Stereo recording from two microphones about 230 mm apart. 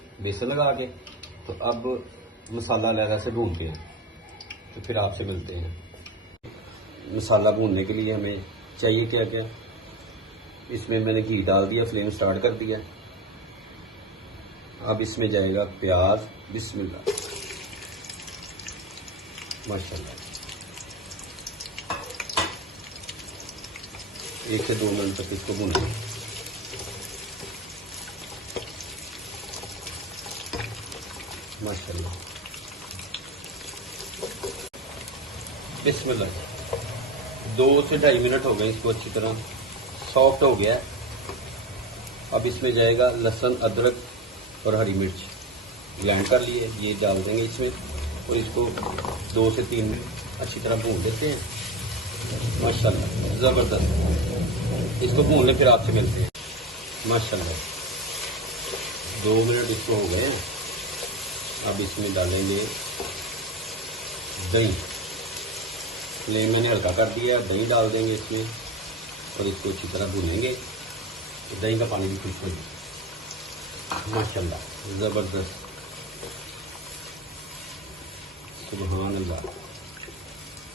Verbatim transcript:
बेसन लगा के। तो अब मसाला लहरा से भूनते हैं, तो फिर आपसे मिलते हैं। मसाला भूनने के लिए हमें चाहिए क्या क्या, इसमें मैंने घी डाल दिया, फ्लेम स्टार्ट कर दिया। अब इसमें जाएगा प्याज, बिस्मिल्लाह, माशाल्लाह। एक से दो मिनट तक इसको भूनें। माशाल्लाह, बिस्मिल्लाह। दो से ढाई मिनट हो गए, इसको अच्छी तरह सॉफ्ट हो गया है। अब इसमें जाएगा लहसुन, अदरक और हरी मिर्च ब्लेंड कर लिए, ये डाल देंगे इसमें और इसको दो से तीन मिनट अच्छी तरह भून देते हैं। माशाल्लाह ज़बरदस्त। इसको भून ले, फिर आपसे मिलते हैं। माशाल्लाह दो मिनट इसको हो गए हैं। अब इसमें डालेंगे दही। फ्लेम मैंने हल्का कर दिया, दही डाल देंगे इसमें और इसको अच्छी तरह भूनेंगे। तो दही का पानी भी खुश्क हो जाए। माशाल्लाह ज़बरदस्त, सुभान अल्लाह।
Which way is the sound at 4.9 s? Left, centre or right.
Centre.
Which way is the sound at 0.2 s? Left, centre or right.
Centre.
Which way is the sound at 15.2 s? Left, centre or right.
Centre.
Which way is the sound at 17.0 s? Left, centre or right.
Centre.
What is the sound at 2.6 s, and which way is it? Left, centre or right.
A man's voice, centre.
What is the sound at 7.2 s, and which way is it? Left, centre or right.
A man's voice, centre.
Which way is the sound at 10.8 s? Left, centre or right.
Centre.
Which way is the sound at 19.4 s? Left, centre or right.
Centre.